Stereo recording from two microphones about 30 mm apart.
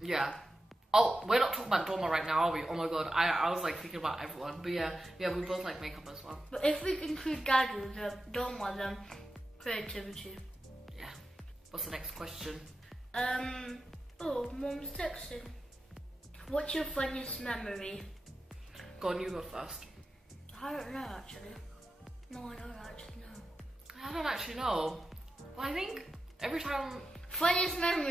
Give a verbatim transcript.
yeah. Oh, we're not talking about Dorma right now, are we? Oh my god, I I was like thinking about everyone. But yeah, yeah, we both like makeup as well. But if we include Gadu, then Dorma, then creativity. Yeah. What's the next question? Um, oh, Mom's texting. What's your funniest memory? Go on, you go first. I don't know actually. No, I don't actually know. I don't actually know. But I think every time... Funniest memory.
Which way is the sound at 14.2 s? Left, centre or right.
Centre.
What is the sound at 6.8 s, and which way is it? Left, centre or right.
Music, left.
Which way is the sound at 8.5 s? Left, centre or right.
Centre.